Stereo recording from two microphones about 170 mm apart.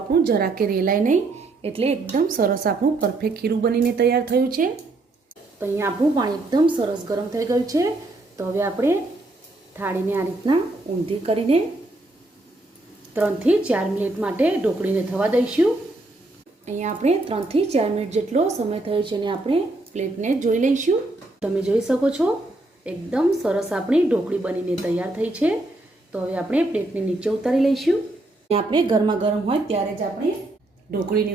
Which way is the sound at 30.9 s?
65° right (ahead or behind).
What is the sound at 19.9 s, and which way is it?
A woman's voice, 45° right (ahead or behind).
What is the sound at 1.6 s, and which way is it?
Speech, 35° right (ahead or behind).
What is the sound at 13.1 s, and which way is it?
A woman's voice, 10° right (ahead or behind).